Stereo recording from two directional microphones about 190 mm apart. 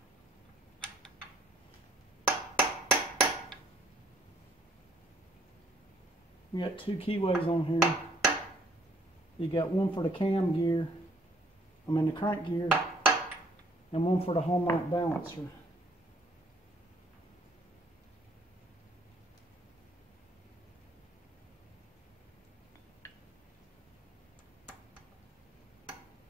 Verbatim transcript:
We got two keyways on here. You got one for the cam gear, I mean the crank gear, and one for the Homelite balancer.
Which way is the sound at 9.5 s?
25° left (ahead or behind).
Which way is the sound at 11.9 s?
20° left (ahead or behind).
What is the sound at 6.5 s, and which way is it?
Speech, 25° left (ahead or behind).